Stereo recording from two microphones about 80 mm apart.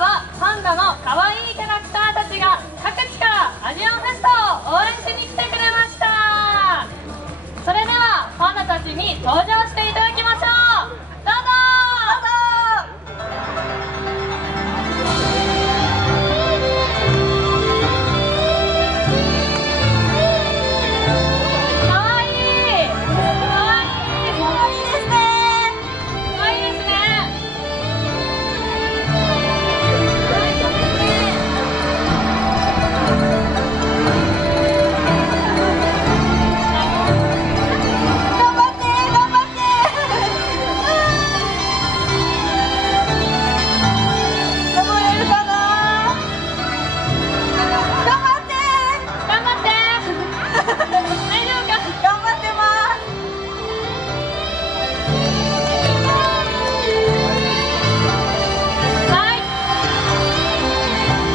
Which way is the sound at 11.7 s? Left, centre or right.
Centre.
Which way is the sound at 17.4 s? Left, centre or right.
Right.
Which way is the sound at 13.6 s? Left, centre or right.
Centre.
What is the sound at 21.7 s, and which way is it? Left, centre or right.
Music, centre.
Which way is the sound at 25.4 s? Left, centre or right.
Centre.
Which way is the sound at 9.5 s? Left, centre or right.
Left.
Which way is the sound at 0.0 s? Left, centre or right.
Left.